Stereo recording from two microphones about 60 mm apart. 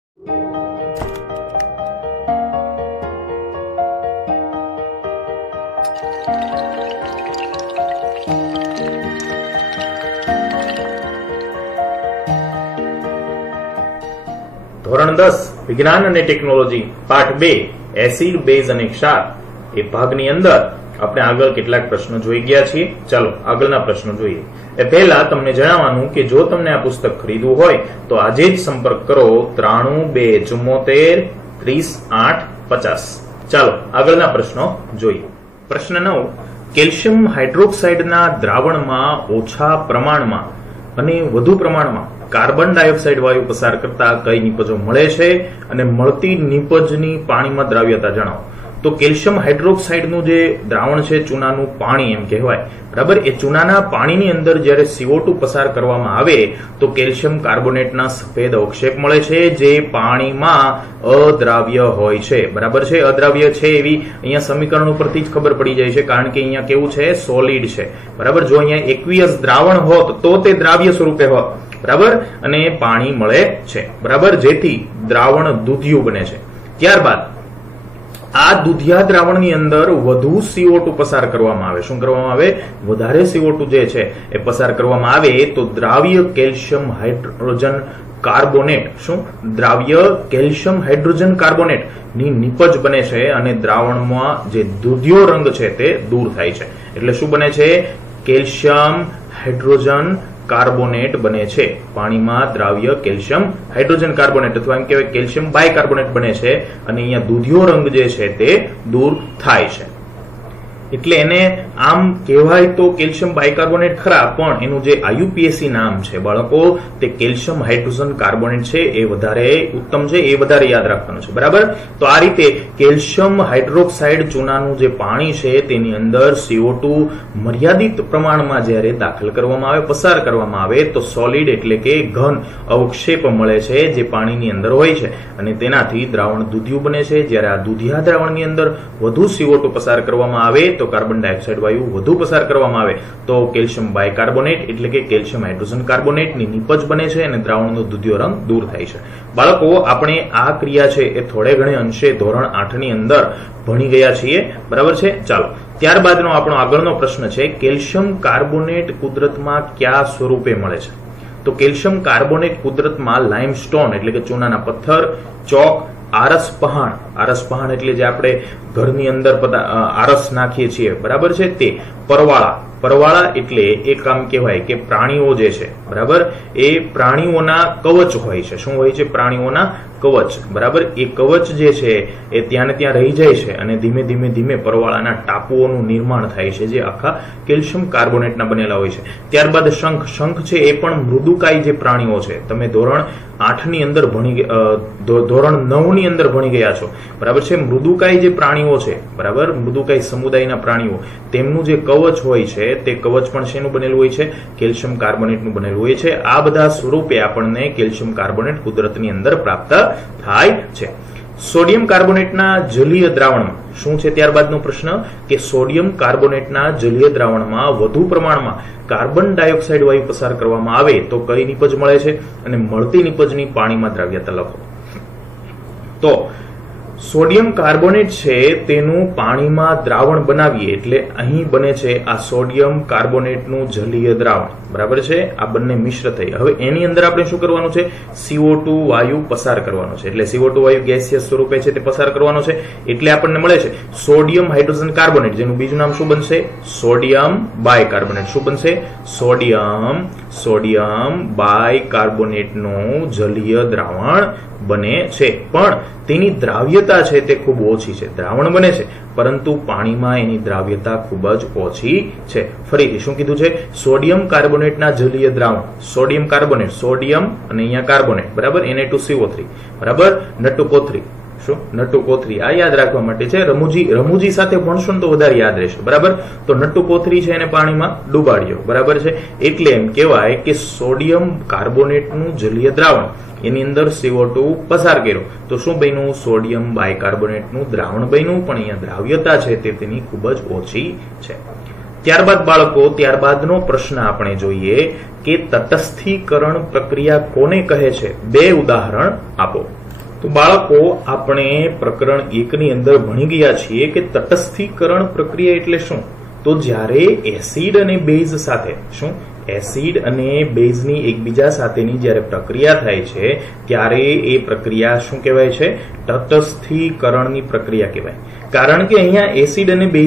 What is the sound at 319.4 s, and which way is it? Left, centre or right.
A man's voice, centre.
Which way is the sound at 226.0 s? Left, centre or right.
Centre.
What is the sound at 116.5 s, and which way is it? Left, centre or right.
Speech, centre.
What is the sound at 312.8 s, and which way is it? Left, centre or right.
A man's voice, centre.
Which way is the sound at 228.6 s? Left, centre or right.
Centre.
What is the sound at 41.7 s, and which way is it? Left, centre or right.
A man's voice, centre.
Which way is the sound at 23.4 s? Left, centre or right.
Centre.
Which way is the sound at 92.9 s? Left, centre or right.
Centre.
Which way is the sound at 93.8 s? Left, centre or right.
Right.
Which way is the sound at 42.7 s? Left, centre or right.
Right.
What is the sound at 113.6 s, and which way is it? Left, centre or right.
A man's voice, centre.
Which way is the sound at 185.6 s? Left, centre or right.
Centre.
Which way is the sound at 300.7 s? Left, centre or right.
Centre.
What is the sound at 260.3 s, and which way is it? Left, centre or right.
A man's voice, centre.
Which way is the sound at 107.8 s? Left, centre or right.
Centre.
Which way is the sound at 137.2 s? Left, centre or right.
Centre.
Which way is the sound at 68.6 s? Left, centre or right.
Centre.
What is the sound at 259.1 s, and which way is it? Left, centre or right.
Speech, centre.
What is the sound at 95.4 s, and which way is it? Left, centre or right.
A man's voice, centre.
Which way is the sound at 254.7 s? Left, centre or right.
Centre.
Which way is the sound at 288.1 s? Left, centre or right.
Centre.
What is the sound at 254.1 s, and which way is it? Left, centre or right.
A man's voice, centre.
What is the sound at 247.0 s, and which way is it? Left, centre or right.
A man's voice, right.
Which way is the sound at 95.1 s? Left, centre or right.
Right.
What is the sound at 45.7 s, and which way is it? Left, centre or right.
Speech, centre.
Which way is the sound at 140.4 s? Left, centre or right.
Right.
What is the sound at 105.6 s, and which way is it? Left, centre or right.
Speech, centre.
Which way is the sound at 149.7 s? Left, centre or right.
Centre.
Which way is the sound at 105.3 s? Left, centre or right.
Centre.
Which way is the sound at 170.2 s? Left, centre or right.
Centre.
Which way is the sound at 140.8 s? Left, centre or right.
Centre.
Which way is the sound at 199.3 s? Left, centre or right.
Centre.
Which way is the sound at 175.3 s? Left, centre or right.
Centre.